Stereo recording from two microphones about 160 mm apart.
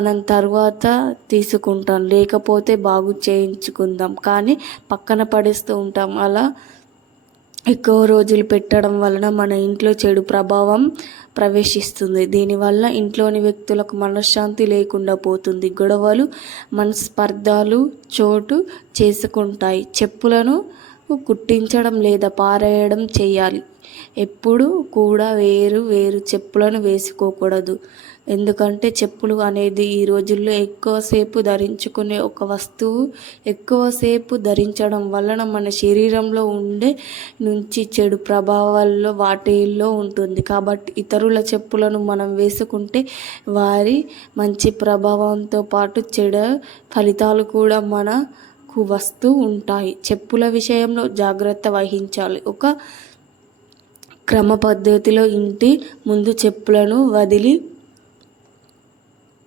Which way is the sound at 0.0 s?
50° right (ahead or behind).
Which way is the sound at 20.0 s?
50° right (ahead or behind).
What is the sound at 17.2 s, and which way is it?
Speech, 50° right (ahead or behind).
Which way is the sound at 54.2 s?
50° right (ahead or behind).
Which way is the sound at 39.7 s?
45° right (ahead or behind).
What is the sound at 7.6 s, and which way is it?
Speech, 50° right (ahead or behind).